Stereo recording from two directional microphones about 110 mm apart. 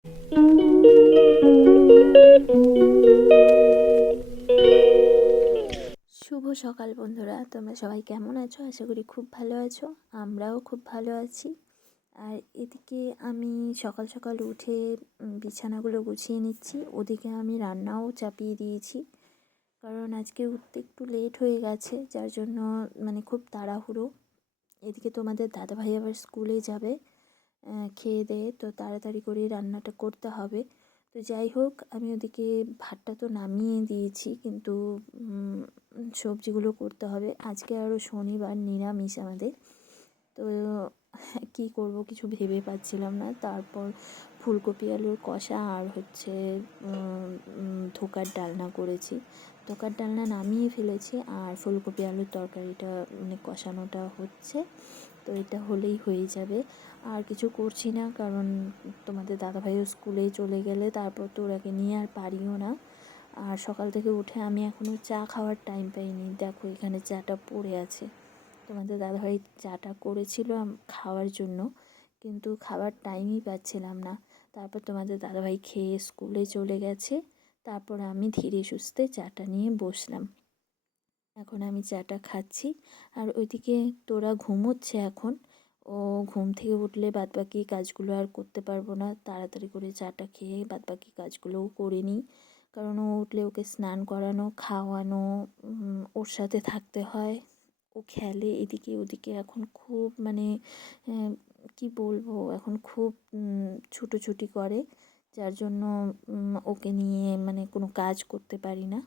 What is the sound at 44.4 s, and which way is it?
Speech, 35° left (ahead or behind).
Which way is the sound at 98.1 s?
60° left (ahead or behind).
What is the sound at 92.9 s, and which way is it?
Speech, 25° left (ahead or behind).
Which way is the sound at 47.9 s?
50° left (ahead or behind).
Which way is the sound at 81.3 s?
45° left (ahead or behind).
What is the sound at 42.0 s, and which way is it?
Speech, 40° left (ahead or behind).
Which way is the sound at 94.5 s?
45° left (ahead or behind).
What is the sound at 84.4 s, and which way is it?
A woman's voice, 30° left (ahead or behind).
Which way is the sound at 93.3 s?
35° left (ahead or behind).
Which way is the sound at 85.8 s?
35° left (ahead or behind).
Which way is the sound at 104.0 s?
35° left (ahead or behind).